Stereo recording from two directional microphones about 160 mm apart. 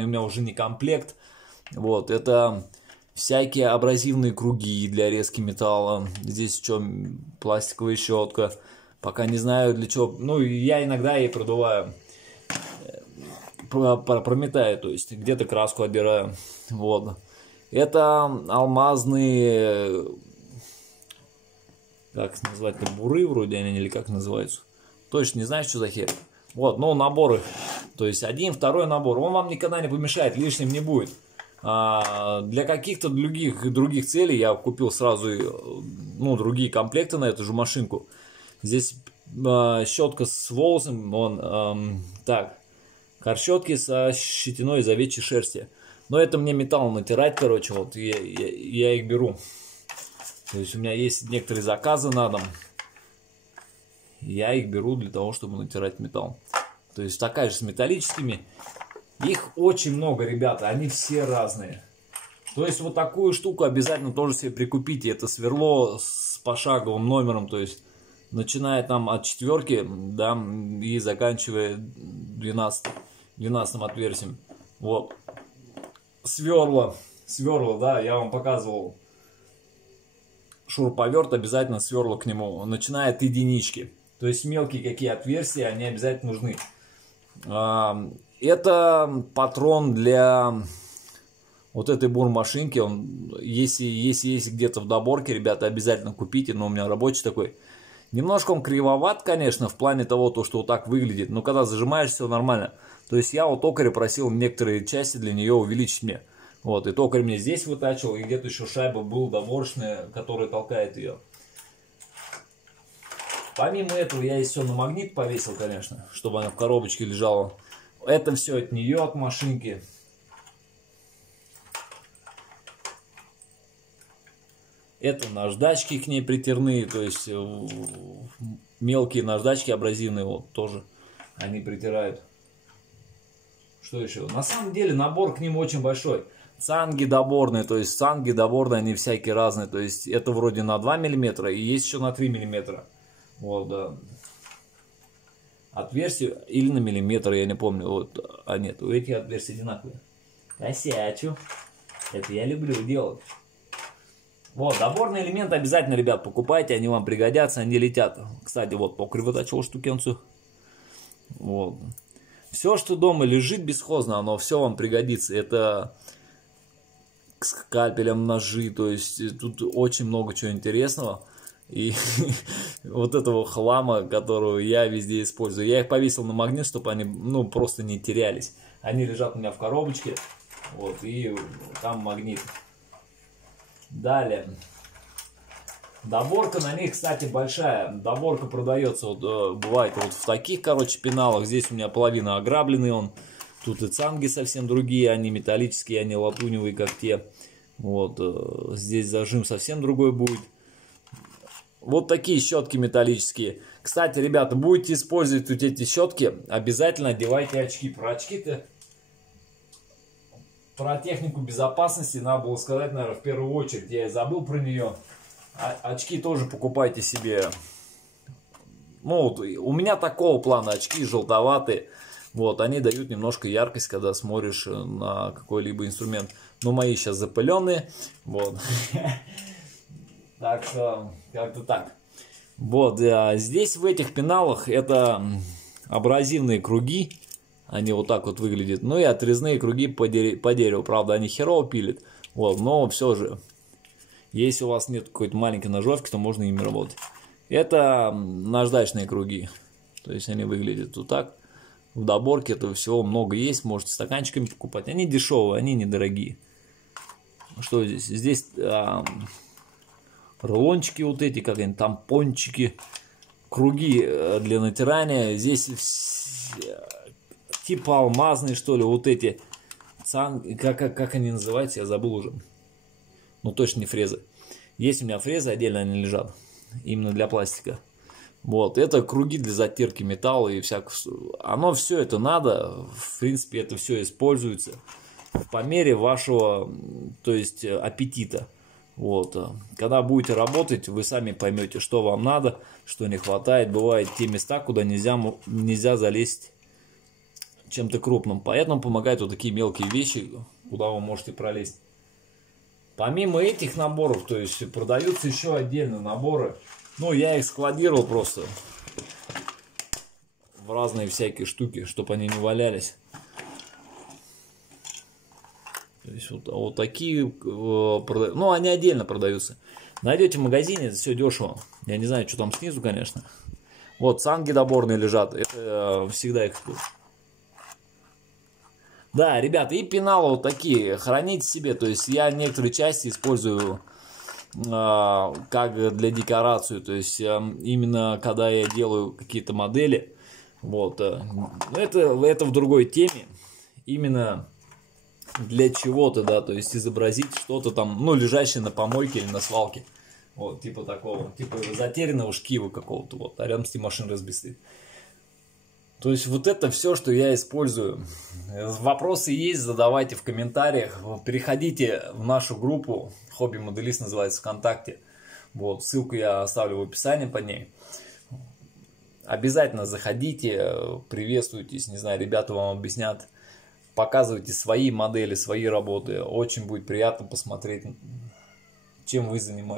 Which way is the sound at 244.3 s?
45° right (ahead or behind).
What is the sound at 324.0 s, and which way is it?
Speech, 20° right (ahead or behind).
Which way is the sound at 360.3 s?
15° right (ahead or behind).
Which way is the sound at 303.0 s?
45° right (ahead or behind).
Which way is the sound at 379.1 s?
40° right (ahead or behind).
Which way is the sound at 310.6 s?
45° right (ahead or behind).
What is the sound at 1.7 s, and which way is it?
Speech, 20° right (ahead or behind).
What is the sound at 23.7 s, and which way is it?
Speech, 45° right (ahead or behind).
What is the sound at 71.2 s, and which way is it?
Speech, 25° right (ahead or behind).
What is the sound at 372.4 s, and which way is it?
Speech, 15° right (ahead or behind).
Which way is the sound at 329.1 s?
60° right (ahead or behind).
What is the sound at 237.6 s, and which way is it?
Speech, 35° right (ahead or behind).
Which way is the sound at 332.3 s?
25° right (ahead or behind).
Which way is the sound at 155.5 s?
50° right (ahead or behind).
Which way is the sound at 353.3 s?
35° right (ahead or behind).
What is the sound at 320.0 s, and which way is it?
Speech, 55° right (ahead or behind).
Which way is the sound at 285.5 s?
55° right (ahead or behind).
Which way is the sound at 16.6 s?
30° right (ahead or behind).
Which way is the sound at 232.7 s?
55° right (ahead or behind).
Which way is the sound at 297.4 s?
65° right (ahead or behind).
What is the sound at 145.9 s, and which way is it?
Speech, 50° right (ahead or behind).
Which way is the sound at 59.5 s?
55° right (ahead or behind).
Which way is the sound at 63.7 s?
15° right (ahead or behind).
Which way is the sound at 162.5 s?
60° right (ahead or behind).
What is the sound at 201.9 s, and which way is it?
Speech, 30° right (ahead or behind).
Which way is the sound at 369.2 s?
15° right (ahead or behind).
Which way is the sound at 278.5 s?
35° right (ahead or behind).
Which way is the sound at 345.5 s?
60° right (ahead or behind).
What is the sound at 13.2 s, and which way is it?
Speech, 25° right (ahead or behind).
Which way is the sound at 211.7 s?
35° right (ahead or behind).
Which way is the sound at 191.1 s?
40° right (ahead or behind).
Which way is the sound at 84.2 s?
50° right (ahead or behind).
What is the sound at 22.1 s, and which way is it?
Speech, 50° right (ahead or behind).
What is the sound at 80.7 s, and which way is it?
Speech, 35° right (ahead or behind).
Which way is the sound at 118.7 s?
55° right (ahead or behind).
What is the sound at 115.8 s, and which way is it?
Speech, 50° right (ahead or behind).